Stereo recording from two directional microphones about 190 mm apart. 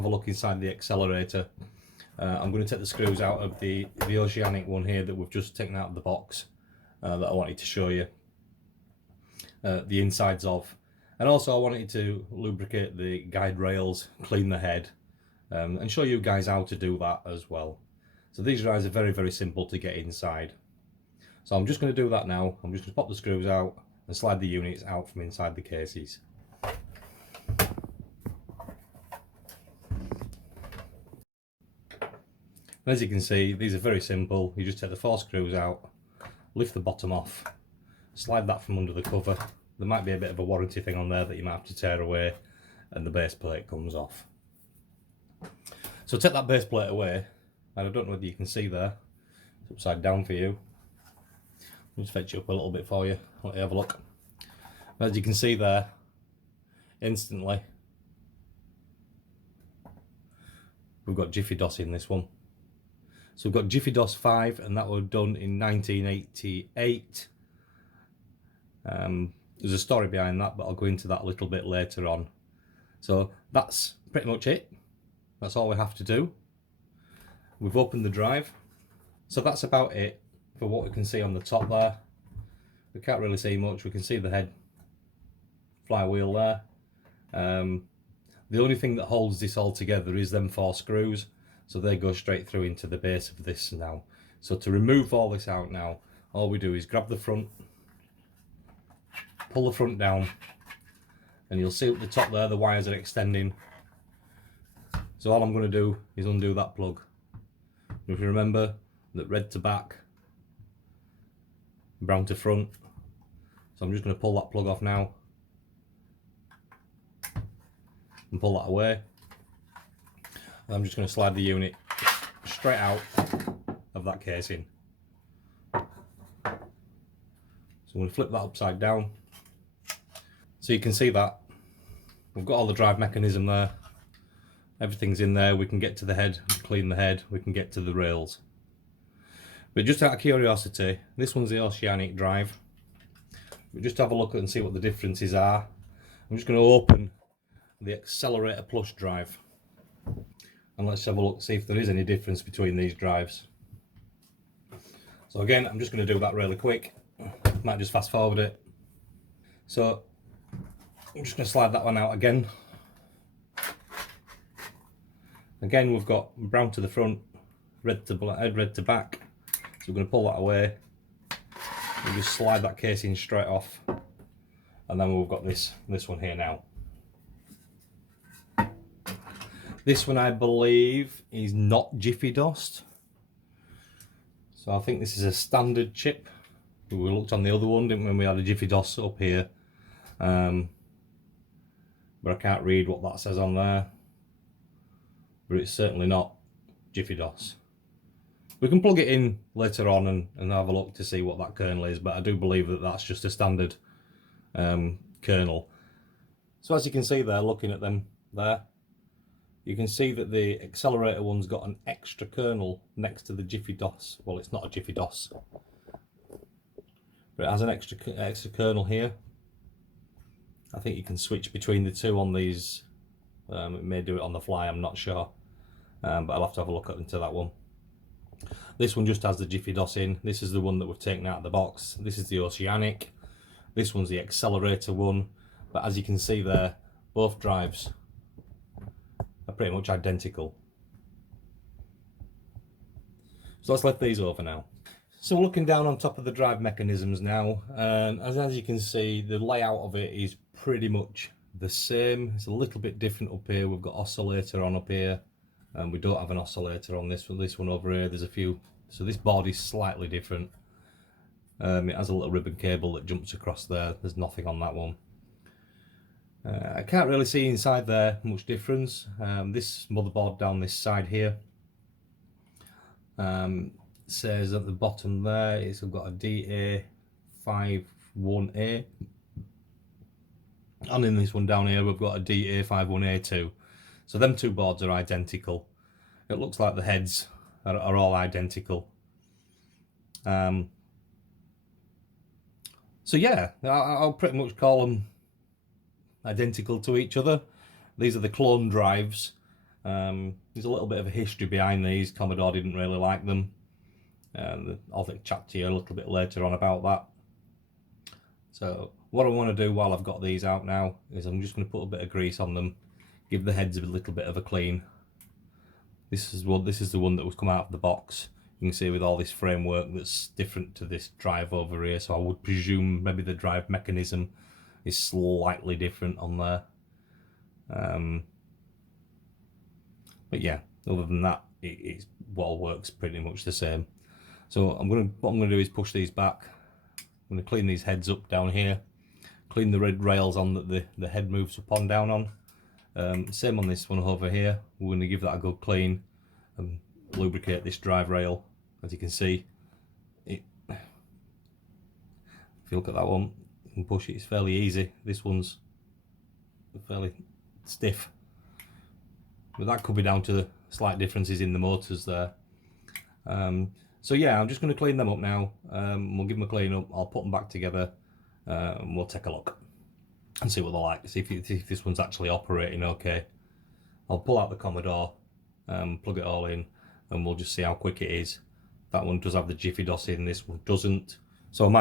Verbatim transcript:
Have a look inside the accelerator. Uh, I'm going to take the screws out of the, the Oceanic one here that we've just taken out of the box uh, that I wanted to show you uh, the insides of. And also I wanted to lubricate the guide rails, clean the head, um, and show you guys how to do that as well. So these guys are very, very simple to get inside. So I'm just going to do that now. I'm just going to pop the screws out and slide the units out from inside the cases. As you can see, these are very simple. You just take the four screws out, lift the bottom off, slide that from under the cover. There might be a bit of a warranty thing on there that you might have to tear away, and the base plate comes off. So take that base plate away, and I don't know whether you can see there, it's upside down for you. I'll just fetch it up a little bit for you, let you have a look. As you can see there, instantly, we've got Jiffy D O S in this one. So we've got Jiffy D O S five, and that was done in nineteen eighty-eight. Um, there's a story behind that, but I'll go into that a little bit later on. So that's pretty much it. That's all we have to do. We've opened the drive. So that's about it for what we can see on the top there. We can't really see much. We can see the head flywheel there. Um, the only thing that holds this all together is them four screws. So they go straight through into the base of this now. So to remove all this out now, all we do is grab the front, pull the front down, and you'll see at the top there the wires are extending. So all I'm going to do is undo that plug. If you remember that red to back, brown to front. So I'm just going to pull that plug off now and pull that away. I'm just going to slide the unit straight out of that casing. So I'm going to flip that upside down. So you can see that we've got all the drive mechanism there. Everything's in there. We can get to the head, clean the head, we can get to the rails. But just out of curiosity, this one's the Oceanic drive. We'll just have a look and see what the differences are. I'm just going to open the Accelerator Plus drive. And let's have a look, see if there is any difference between these drives. So again, I'm just going to do that really quick. Might just fast forward it. So I'm just going to slide that one out again. Again, we've got brown to the front, red to black, red to back. So we're going to pull that away. We just slide that casing straight off, and then we've got this this one here now. This one, I believe, is not Jiffy D O S. So I think this is a standard chip. We looked on the other one, didn't we, when we had a Jiffy D O S up here. Um, but I can't read what that says on there. But it's certainly not Jiffy D O S. We can plug it in later on and, and have a look to see what that kernel is, but I do believe that that's just a standard um, kernel. So as you can see there, looking at them there, You can see that the accelerator one's got an extra kernel next to the Jiffy DOS. Well, it's not a Jiffy DOS, but it has an extra extra kernel here. I think you can switch between the two on these. Um, it may do it on the fly, I'm not sure, um, but I'll have to have a look into that one. This one just has the Jiffy DOS in. This is the one that we've taken out of the box. This is the Oceanic. This one's the accelerator one, but as you can see there, both drives are pretty much identical. So let's lift these over now. So looking down on top of the drive mechanisms now, um, as, as you can see, the layout of it is pretty much the same. It's a little bit different up here. We've got oscillator on up here, and we don't have an oscillator on this one. This one over here, there's a few. So this board is slightly different. Um, it has a little ribbon cable that jumps across there. There's nothing on that one. Uh, I can't really see inside there much difference. Um, this motherboard down this side here um, says at the bottom there it's got a D A fifty-one A, and in this one down here we've got a D A fifty-one A two. So them two boards are identical. It looks like the heads are, are all identical. Um, so yeah, I, I'll pretty much call them identical to each other. These are the clone drives. Um, there's a little bit of a history behind these. Commodore didn't really like them. Um, I'll chat to you a little bit later on about that. So what I want to do while I've got these out now is I'm just going to put a bit of grease on them, give the heads a little bit of a clean. This is what this is the one that was come out of the box. You can see with all this framework that's different to this drive over here. So I would presume maybe the drive mechanism is slightly different on there. Um, but yeah, other than that, it, it all works pretty much the same. So I'm gonna what I'm gonna do is push these back. I'm gonna clean these heads up down here, clean the red rails on that the the head moves up on down on. Um, same on this one over here. We're gonna give that a good clean and lubricate this drive rail. As you can see, it. If you look at that one, you can push it. It's fairly easy. This one's fairly stiff, but that could be down to the slight differences in the motors there. Um, so yeah, I'm just going to clean them up now. Um, we'll give them a clean up. I'll put them back together, uh, and we'll take a look and see what they're like. See if, see if this one's actually operating okay. I'll pull out the Commodore, um, plug it all in, and we'll just see how quick it is. That one does have the Jiffy DOS in. This one doesn't. So I might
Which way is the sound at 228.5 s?
35° left (ahead or behind).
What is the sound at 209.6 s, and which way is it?
Speech, 30° left (ahead or behind).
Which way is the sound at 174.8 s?
55° left (ahead or behind).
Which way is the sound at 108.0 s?
55° left (ahead or behind).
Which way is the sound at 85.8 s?
50° left (ahead or behind).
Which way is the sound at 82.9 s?
55° left (ahead or behind).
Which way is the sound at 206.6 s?
25° left (ahead or behind).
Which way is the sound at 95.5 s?
55° left (ahead or behind).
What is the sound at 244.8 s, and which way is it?
Speech, 50° left (ahead or behind).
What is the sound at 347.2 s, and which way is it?
Speech, 50° left (ahead or behind).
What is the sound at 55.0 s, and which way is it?
Speech, 50° left (ahead or behind).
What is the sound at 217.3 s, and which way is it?
Speech, 30° left (ahead or behind).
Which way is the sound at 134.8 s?
50° left (ahead or behind).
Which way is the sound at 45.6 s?
45° left (ahead or behind).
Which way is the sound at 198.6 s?
55° left (ahead or behind).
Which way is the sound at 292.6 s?
50° left (ahead or behind).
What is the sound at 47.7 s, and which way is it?
Speech, 55° left (ahead or behind).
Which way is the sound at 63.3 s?
55° left (ahead or behind).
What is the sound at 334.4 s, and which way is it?
Speech, 50° left (ahead or behind).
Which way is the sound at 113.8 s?
55° left (ahead or behind).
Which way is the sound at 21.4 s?
50° left (ahead or behind).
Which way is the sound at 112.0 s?
55° left (ahead or behind).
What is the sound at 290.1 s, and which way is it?
Speech, 50° left (ahead or behind).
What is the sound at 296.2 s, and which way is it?
Speech, 50° left (ahead or behind).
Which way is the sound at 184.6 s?
50° left (ahead or behind).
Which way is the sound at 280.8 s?
55° left (ahead or behind).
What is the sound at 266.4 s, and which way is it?
Speech, 50° left (ahead or behind).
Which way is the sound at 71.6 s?
55° left (ahead or behind).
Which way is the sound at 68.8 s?
55° left (ahead or behind).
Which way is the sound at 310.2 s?
45° left (ahead or behind).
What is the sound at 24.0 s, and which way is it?
Speech, 55° left (ahead or behind).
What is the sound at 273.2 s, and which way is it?
Speech, 55° left (ahead or behind).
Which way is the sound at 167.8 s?
55° left (ahead or behind).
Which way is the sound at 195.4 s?
50° left (ahead or behind).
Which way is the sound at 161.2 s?
55° left (ahead or behind).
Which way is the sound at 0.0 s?
55° left (ahead or behind).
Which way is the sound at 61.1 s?
50° left (ahead or behind).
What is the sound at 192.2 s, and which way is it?
Speech, 50° left (ahead or behind).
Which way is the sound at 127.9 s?
55° left (ahead or behind).